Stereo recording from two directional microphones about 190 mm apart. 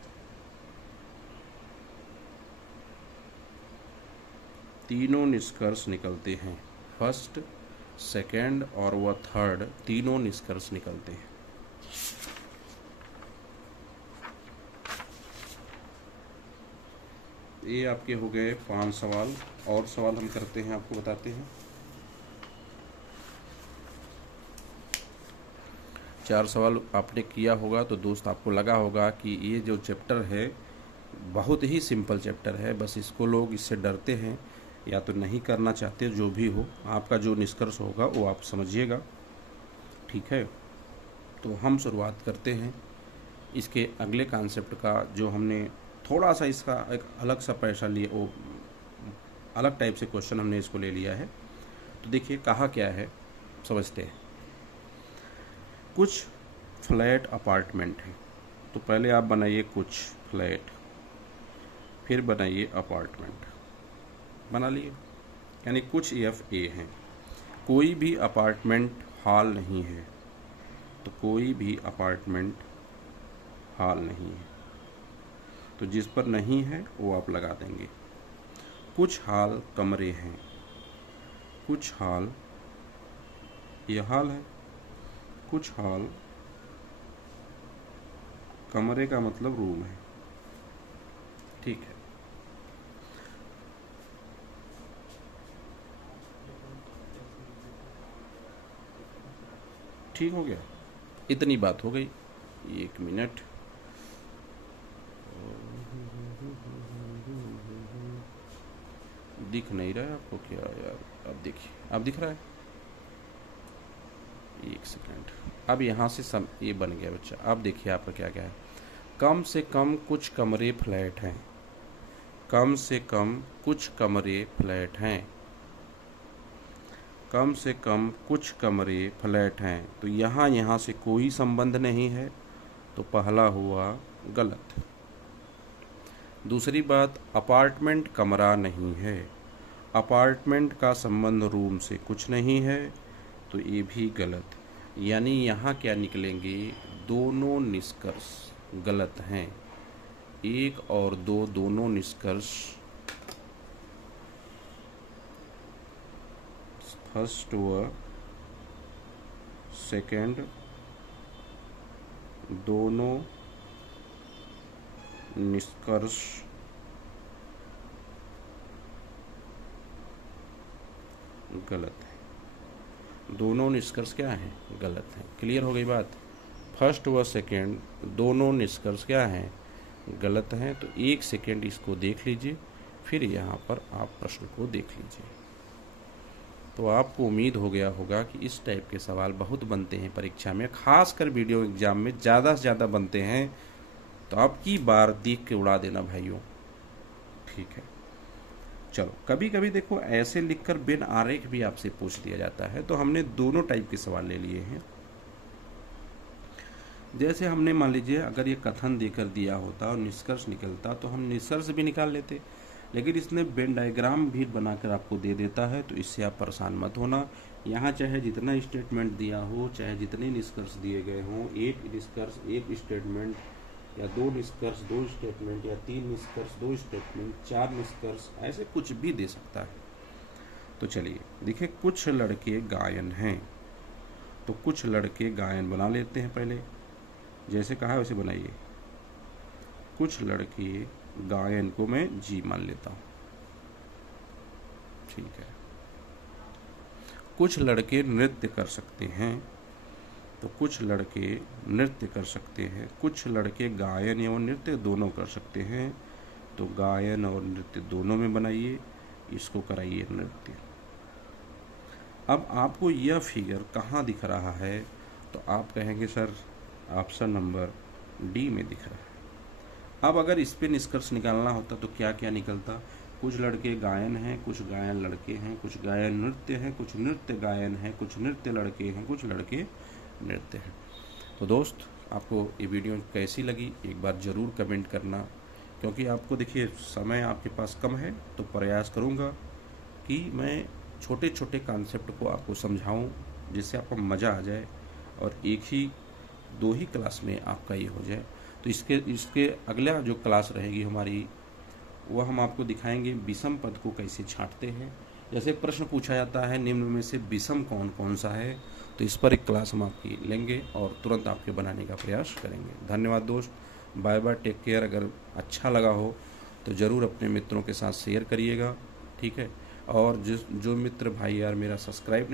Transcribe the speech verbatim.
तीनों निष्कर्ष निकलते हैं, फर्स्ट, सेकेंड और वह थर्ड, तीनों निष्कर्ष निकलते हैं। ये आपके हो गए पांच सवाल। और सवाल हम करते हैं, आपको बताते हैं। चार सवाल आपने किया होगा तो दोस्त आपको लगा होगा कि ये जो चैप्टर है बहुत ही सिंपल चैप्टर है, बस इसको लोग इससे डरते हैं या तो नहीं करना चाहते। जो भी हो, आपका जो निष्कर्ष होगा वो आप समझिएगा, ठीक है। तो हम शुरुआत करते हैं इसके अगले कॉन्सेप्ट का, जो हमने थोड़ा सा इसका एक अलग सा पैसा लिए, वो अलग टाइप से क्वेश्चन हमने इसको ले लिया है। तो देखिए कहा क्या है, समझते हैं। कुछ फ्लैट अपार्टमेंट है, तो पहले आप बनाइए कुछ फ्लैट, फिर बनाइए अपार्टमेंट, बना लिए, यानी कुछ एफ ए हैं। कोई भी अपार्टमेंट हॉल नहीं है, तो कोई भी अपार्टमेंट हॉल नहीं है, तो जिस पर नहीं है वो आप लगा देंगे। कुछ हॉल कमरे हैं, कुछ हॉल, ये हॉल है, कुछ हॉल कमरे का मतलब रूम है, ठीक है। ठीक हो गया, इतनी बात हो गई। एक मिनट, दिख नहीं रहा है आपको क्या यार? अब देखिए, अब दिख रहा है, एक सेकंड। अब यहाँ से सब ये बन गया बच्चा। अब देखिए आपका क्या क्या है। कम से कम कुछ कमरे फ्लैट हैं, कम से कम कुछ कमरे फ्लैट हैं, कम से कम कुछ कमरे फ्लैट हैं। तो यहाँ यहाँ से कोई संबंध नहीं है, तो पहला हुआ गलत। दूसरी बात, अपार्टमेंट कमरा नहीं है, अपार्टमेंट का संबंध रूम से कुछ नहीं है, तो ये भी गलत। यानी यहाँ क्या निकलेंगे, दोनों निष्कर्ष गलत हैं। एक और दो दोनों निष्कर्ष, फर्स्ट व सेकंड दोनों निष्कर्ष गलत है। दोनों निष्कर्ष क्या हैं? गलत हैं। क्लियर हो गई बात? फर्स्ट व सेकेंड दोनों निष्कर्ष क्या हैं? गलत हैं। तो एक सेकेंड इसको देख लीजिए, फिर यहाँ पर आप प्रश्न को देख लीजिए। तो आपको उम्मीद हो गया होगा कि इस टाइप के सवाल बहुत बनते हैं परीक्षा में, खासकर वीडियो एग्जाम में ज़्यादा से ज़्यादा बनते हैं। तो आपकी बार देख के उड़ा देना भाइयों, ठीक है। चलो, कभी कभी देखो ऐसे लिखकर बिन आरेख भी आपसे पूछ लिया जाता है, तो हमने दोनों टाइप के सवाल ले लिए हैं। जैसे हमने मान लीजिए अगर ये कथन देकर दिया होता और निष्कर्ष निकलता तो हम निष्कर्ष भी निकाल लेते, लेकिन इसने वेन डायग्राम भी बनाकर आपको दे देता है, तो इससे आप परेशान मत होना। यहाँ चाहे जितना स्टेटमेंट दिया हो, चाहे जितने निष्कर्ष दिए गए हों, एक निष्कर्ष एक स्टेटमेंट, या दो निष्कर्ष दो स्टेटमेंट, या तीन निष्कर्ष दो स्टेटमेंट, चार निष्कर्ष, ऐसे कुछ भी दे सकता है। तो चलिए देखिए, कुछ लड़के गायन हैं, तो कुछ लड़के गायन बना लेते हैं। पहले जैसे कहा वैसे बनाइए। कुछ लड़के गायन को मैं जी मान लेता हूँ, ठीक है। कुछ लड़के नृत्य कर सकते हैं, तो कुछ लड़के नृत्य कर सकते हैं। कुछ लड़के गायन एवं नृत्य दोनों कर सकते हैं, तो गायन और नृत्य दोनों में बनाइए, इसको कराइए नृत्य। अब आपको यह फिगर कहाँ दिख रहा है? तो आप कहेंगे सर ऑप्शन नंबर डी में दिख रहा है। अब अगर इस पे निष्कर्ष निकालना होता तो क्या क्या निकलता? कुछ लड़के गायन हैं, कुछ गायन लड़के हैं, कुछ गायन नृत्य हैं, कुछ नृत्य गायन है, कुछ नृत्य लड़के हैं, कुछ लड़के नृत्य हैं। तो दोस्त, आपको ये वीडियो कैसी लगी एक बार ज़रूर कमेंट करना, क्योंकि आपको देखिए समय आपके पास कम है, तो प्रयास करूँगा कि मैं छोटे छोटे कॉन्सेप्ट को आपको समझाऊँ जिससे आपको मज़ा आ जाए और एक ही दो ही क्लास में आपका ये हो जाए। तो इसके इसके अगला जो क्लास रहेगी हमारी, वह हम आपको दिखाएंगे विषम पद को कैसे छांटते हैं। जैसे प्रश्न पूछा जाता है निम्न में से विषम कौन कौन सा है, तो इस पर एक क्लास हम आपकी लेंगे और तुरंत आपके बनाने का प्रयास करेंगे। धन्यवाद दोस्त, बाय बाय, टेक केयर। अगर अच्छा लगा हो तो ज़रूर अपने मित्रों के साथ शेयर करिएगा, ठीक है। और जिस जो मित्र भाई यार मेरा सब्सक्राइब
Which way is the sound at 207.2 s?
60° right (ahead or behind).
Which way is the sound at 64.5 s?
60° right (ahead or behind).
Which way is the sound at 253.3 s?
60° right (ahead or behind).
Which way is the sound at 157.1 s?
55° right (ahead or behind).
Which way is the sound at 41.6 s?
65° right (ahead or behind).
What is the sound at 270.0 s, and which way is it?
Speech, 65° right (ahead or behind).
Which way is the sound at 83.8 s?
60° right (ahead or behind).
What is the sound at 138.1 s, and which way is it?
Speech, 65° right (ahead or behind).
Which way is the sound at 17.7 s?
65° right (ahead or behind).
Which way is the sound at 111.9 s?
55° right (ahead or behind).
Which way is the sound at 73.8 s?
65° right (ahead or behind).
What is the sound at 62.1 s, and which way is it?
Speech, 60° right (ahead or behind).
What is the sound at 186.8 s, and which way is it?
Speech, 50° right (ahead or behind).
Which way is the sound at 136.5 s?
55° right (ahead or behind).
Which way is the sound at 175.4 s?
50° right (ahead or behind).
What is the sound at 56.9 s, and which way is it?
Speech, 60° right (ahead or behind).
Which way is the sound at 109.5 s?
55° right (ahead or behind).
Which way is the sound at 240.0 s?
55° right (ahead or behind).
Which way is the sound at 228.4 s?
65° right (ahead or behind).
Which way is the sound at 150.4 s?
55° right (ahead or behind).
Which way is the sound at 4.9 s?
60° right (ahead or behind).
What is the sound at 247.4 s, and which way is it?
Speech, 60° right (ahead or behind).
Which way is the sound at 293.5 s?
65° right (ahead or behind).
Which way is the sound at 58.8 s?
55° right (ahead or behind).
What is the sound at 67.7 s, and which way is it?
Speech, 65° right (ahead or behind).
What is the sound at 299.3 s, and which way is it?
Speech, 55° right (ahead or behind).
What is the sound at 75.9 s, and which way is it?
Speech, 60° right (ahead or behind).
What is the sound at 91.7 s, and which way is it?
Speech, 65° right (ahead or behind).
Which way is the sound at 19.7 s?
90° right.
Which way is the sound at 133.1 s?
60° right (ahead or behind).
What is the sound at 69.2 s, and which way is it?
Speech, 60° right (ahead or behind).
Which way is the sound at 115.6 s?
60° right (ahead or behind).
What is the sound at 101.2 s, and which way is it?
Speech, 60° right (ahead or behind).